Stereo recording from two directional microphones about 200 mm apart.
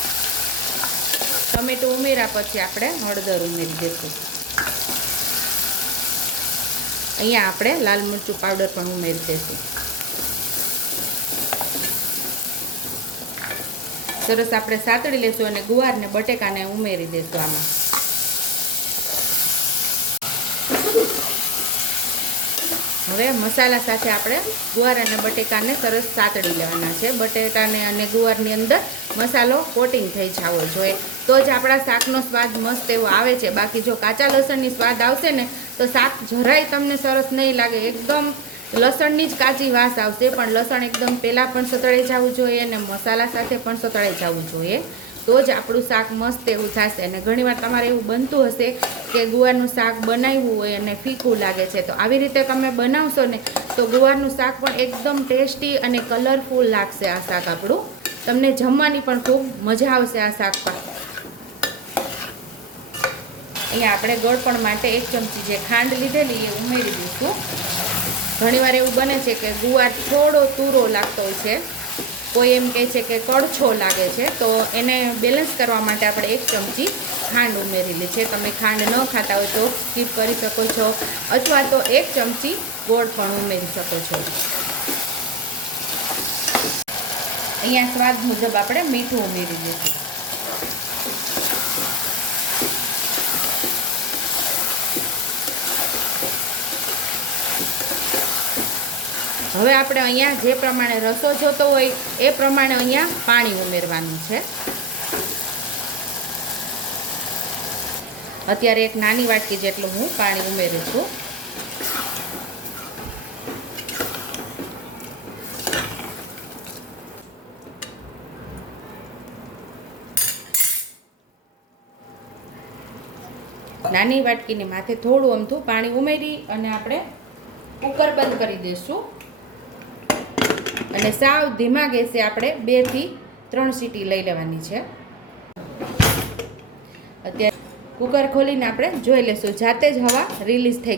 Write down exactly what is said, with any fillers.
ટમેટું ઉમેર્યા પછી આપણે હળદર ઉમેરી દઈશું. અહીંયા આપણે લાલ મરચું પાવડર પણ ઉમેરી દઈશું. સરસ આપણે સાતળી લેશું અને ગુવાર ને બટેકાને ઉમેરી દઈશું આમાં. હવે મસાલા સાથે આપણે ગુવાર અને બટેકાને સરસ સાતળી લેવાના છે. બટેટાને અને ગુવારની અંદર મસાલો કોટિંગ થઈ જવો જોઈએ, તો જ આપણા શાકનો સ્વાદ મસ્ત એવો આવે છે. બાકી જો કાચા લસણની સ્વાદ આવશે ને તો શાક જરાય તમને સરસ નહીં લાગે. એકદમ લસણની જ કાચી વાસ આવશે. પણ લસણ એકદમ પહેલાં પણ સતળાઈ જવું જોઈએ અને મસાલા સાથે પણ સતળાઈ જવું જોઈએ, તો જ આપણું શાક મસ્ત એવું થશે. અને ઘણીવાર તમારે એવું બનતું હશે કે ગુવારનું શાક બનાવ્યું હોય અને ફીકું લાગે છે, તો આવી રીતે તમે બનાવશો ને તો ગુવારનું શાક પણ એકદમ ટેસ્ટી અને કલરફુલ લાગશે. આ શાક આપણું તમને જમવાની પણ ખૂબ મજા આવશે. આ શાક પર અહીંયા આપણે ગળપણ માટે એક ચમચી જે ખાંડ લીધેલી એ ઉમેરી દઈશું. ઘણીવાર એવું બને છે કે ગુવાર થોડો તૂરો લાગતો હોય છે, કોઈ એમ કહે છે કે કડછો લાગે છે, તો એને બેલેન્સ કરવા માટે આપણે એક ચમચી ખાંડ ઉમેરેલી છે. તમે ખાંડ ન ખાતા હોય તો સ્કીપ કરી શકો છો, અથવા તો એક ચમચી ગોળ પણ ઉમેરી શકો છો. અહીંયા સ્વાદ મુજબ આપણે મીઠું ઉમેરી દઈશું. હવે આપણે અહીંયા જે પ્રમાણે રસો જોતો હોય એ પ્રમાણે અહીંયા પાણી ઉમેરવાનું છે. અત્યારે એક નાની વાટકી જેટલું હું પાણી ઉમેરું છું. નાની વાટકીની માથે થોડું અમથું પાણી ઉમેરી અને આપણે કુકર બંધ કરી દઈશું. અને સાવ ધીમા ગેસે આપણે બે થી ત્રણ સીટી લઈ લેવાની છે. અત્યારે કુકર ખોલીને આપણે જોઈ લેશું, જાતે જ હવા રિલીઝ થઈ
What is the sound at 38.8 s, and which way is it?
Speech, 50° right (ahead or behind).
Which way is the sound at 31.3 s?
50° right (ahead or behind).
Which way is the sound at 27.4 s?
50° right (ahead or behind).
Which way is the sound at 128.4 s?
50° right (ahead or behind).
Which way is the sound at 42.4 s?
50° right (ahead or behind).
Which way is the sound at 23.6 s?
45° right (ahead or behind).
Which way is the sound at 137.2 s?
50° right (ahead or behind).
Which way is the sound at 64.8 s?
50° right (ahead or behind).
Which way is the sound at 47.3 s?
50° right (ahead or behind).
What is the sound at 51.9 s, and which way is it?
A woman's voice, 50° right (ahead or behind).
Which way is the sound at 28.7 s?
50° right (ahead or behind).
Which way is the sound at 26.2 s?
50° right (ahead or behind).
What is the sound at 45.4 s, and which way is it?
Speech, 50° right (ahead or behind).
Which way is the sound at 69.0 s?
45° right (ahead or behind).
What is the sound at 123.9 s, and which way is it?
A woman's voice, 45° right (ahead or behind).